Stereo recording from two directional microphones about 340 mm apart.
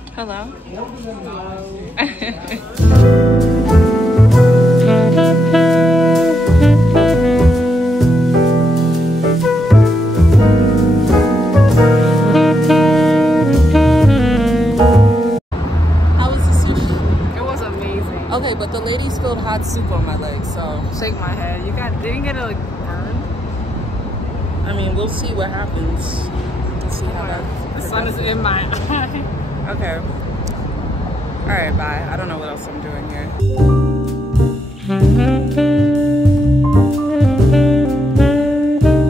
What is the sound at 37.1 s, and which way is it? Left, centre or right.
Saxophone, centre.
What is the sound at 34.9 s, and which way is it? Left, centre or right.
Music, centre.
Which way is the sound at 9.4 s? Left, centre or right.
Centre.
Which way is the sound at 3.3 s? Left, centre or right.
Centre.